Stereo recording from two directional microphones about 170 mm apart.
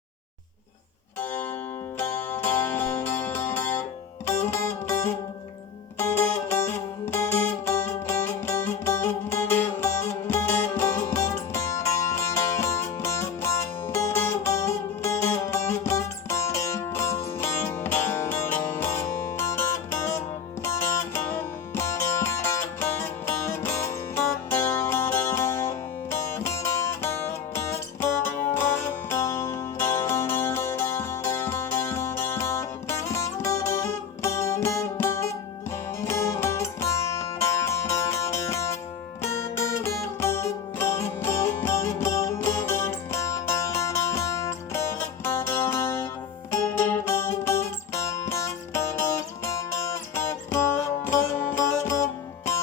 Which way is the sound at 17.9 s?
10° left (ahead or behind).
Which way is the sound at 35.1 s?
15° left (ahead or behind).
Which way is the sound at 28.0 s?
10° left (ahead or behind).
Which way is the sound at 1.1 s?
10° left (ahead or behind).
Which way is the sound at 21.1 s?
15° left (ahead or behind).